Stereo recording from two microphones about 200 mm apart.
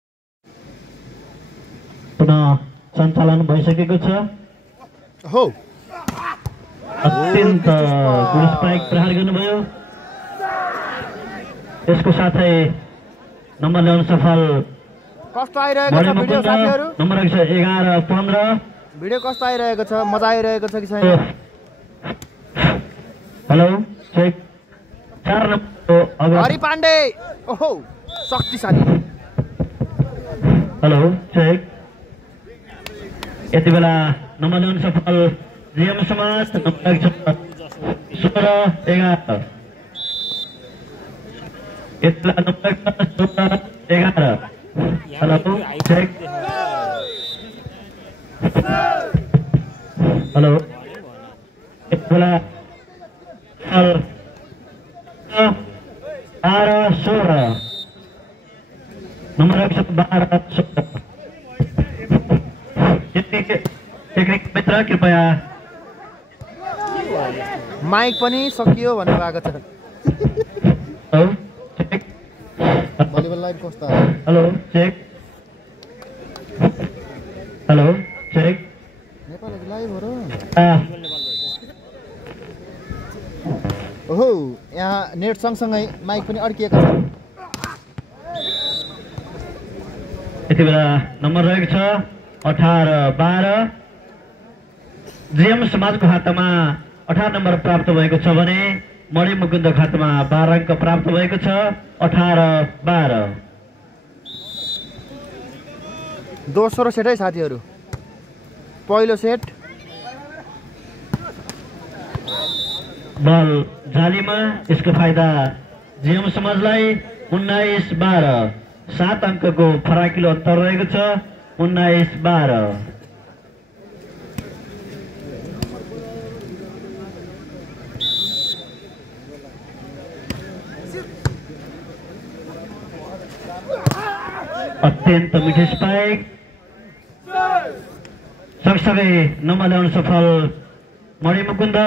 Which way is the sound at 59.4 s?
10° right (ahead or behind).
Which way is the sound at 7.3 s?
10° right (ahead or behind).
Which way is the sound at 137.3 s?
5° left (ahead or behind).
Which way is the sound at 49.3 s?
10° right (ahead or behind).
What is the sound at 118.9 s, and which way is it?
A man's voice, 5° right (ahead or behind).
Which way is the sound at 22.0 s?
10° right (ahead or behind).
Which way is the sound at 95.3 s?
5° right (ahead or behind).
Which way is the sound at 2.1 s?
20° right (ahead or behind).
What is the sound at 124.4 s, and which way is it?
Basketball bounce, 40° right (ahead or behind).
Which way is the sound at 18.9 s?
10° left (ahead or behind).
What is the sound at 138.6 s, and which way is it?
A man's voice, 10° right (ahead or behind).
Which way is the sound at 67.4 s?
10° left (ahead or behind).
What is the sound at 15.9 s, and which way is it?
A man's voice, 10° right (ahead or behind).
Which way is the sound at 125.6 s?
40° right (ahead or behind).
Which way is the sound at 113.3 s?
10° right (ahead or behind).